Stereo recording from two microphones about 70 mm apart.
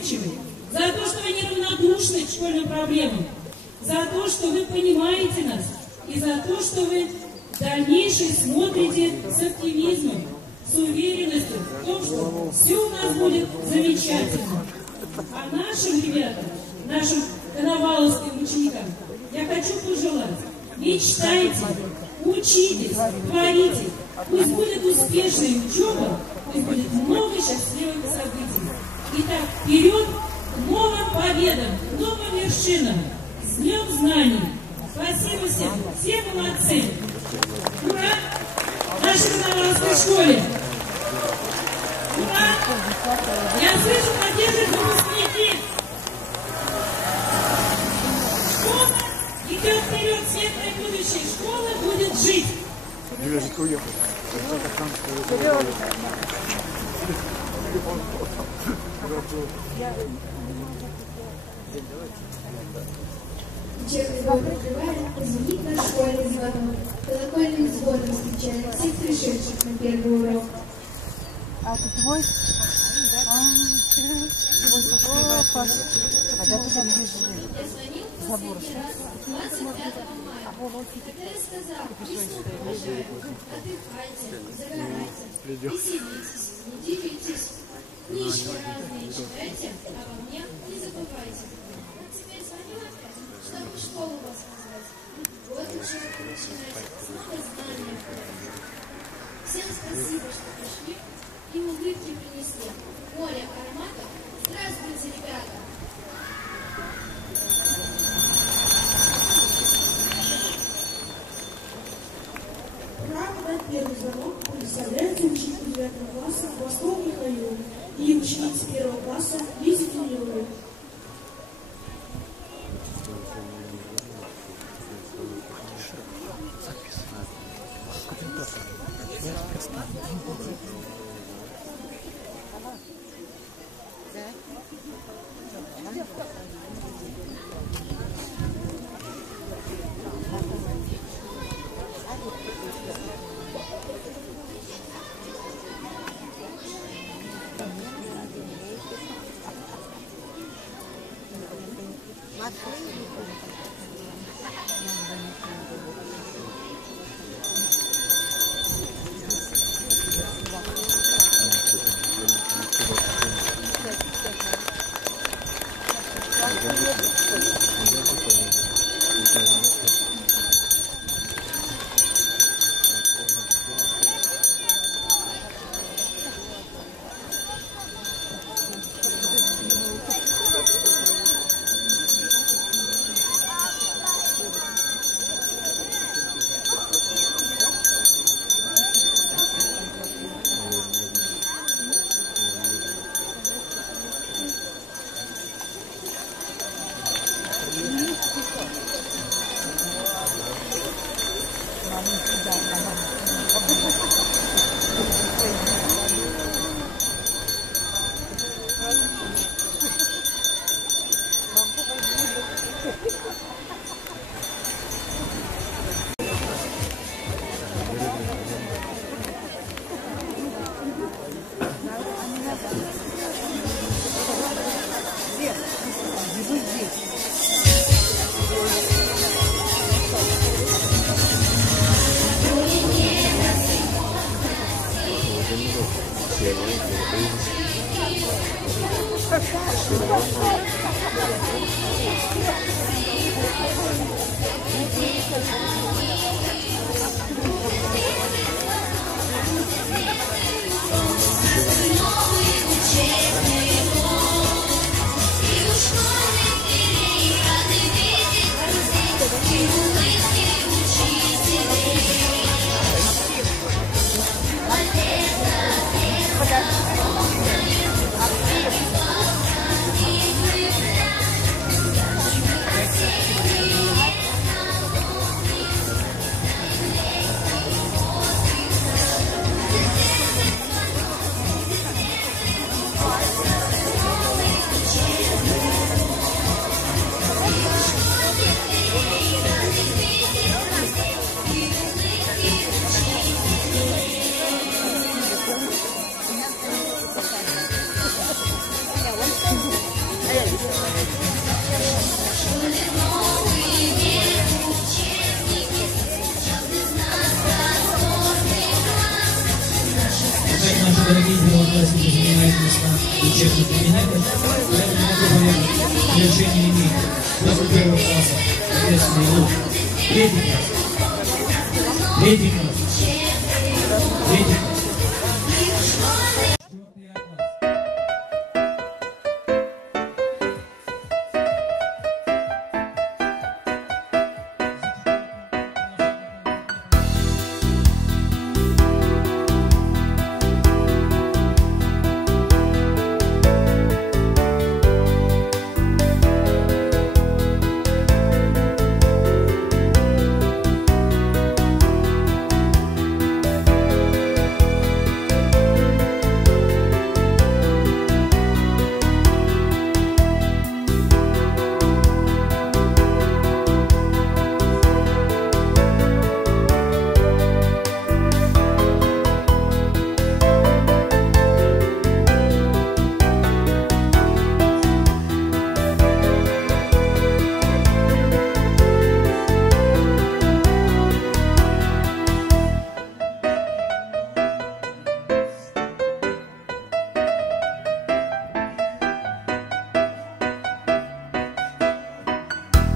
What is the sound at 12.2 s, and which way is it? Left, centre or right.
Music, right.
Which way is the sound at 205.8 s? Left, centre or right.
Centre.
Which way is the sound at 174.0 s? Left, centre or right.
Centre.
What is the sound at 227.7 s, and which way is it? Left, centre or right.
Music, centre.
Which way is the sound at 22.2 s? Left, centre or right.
Right.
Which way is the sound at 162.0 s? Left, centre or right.
Centre.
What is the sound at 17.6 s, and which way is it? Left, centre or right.
Music, right.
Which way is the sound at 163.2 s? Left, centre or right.
Centre.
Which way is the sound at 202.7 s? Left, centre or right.
Centre.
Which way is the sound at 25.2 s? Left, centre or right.
Right.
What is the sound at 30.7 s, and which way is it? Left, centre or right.
Speech, right.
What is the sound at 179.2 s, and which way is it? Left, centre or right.
Music, centre.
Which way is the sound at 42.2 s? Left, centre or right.
Right.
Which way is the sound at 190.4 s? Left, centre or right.
Centre.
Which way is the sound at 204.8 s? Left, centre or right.
Left.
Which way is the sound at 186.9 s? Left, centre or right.
Centre.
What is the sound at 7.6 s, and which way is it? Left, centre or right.
Music, centre.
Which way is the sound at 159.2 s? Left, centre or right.
Centre.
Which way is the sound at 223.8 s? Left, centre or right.
Centre.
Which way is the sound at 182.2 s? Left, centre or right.
Centre.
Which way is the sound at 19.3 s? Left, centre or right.
Right.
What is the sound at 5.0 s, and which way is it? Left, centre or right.
A woman's voice, centre.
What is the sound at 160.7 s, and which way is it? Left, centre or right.
Clock, centre.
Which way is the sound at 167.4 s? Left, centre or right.
Centre.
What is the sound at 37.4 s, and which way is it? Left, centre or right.
Run, right.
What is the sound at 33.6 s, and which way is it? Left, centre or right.
Speech, right.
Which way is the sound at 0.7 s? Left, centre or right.
Centre.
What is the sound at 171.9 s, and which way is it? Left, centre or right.
Clock, centre.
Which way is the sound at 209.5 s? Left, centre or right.
Centre.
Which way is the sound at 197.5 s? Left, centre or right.
Centre.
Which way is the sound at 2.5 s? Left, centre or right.
Centre.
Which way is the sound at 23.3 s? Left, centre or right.
Right.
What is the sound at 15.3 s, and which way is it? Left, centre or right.
Music, right.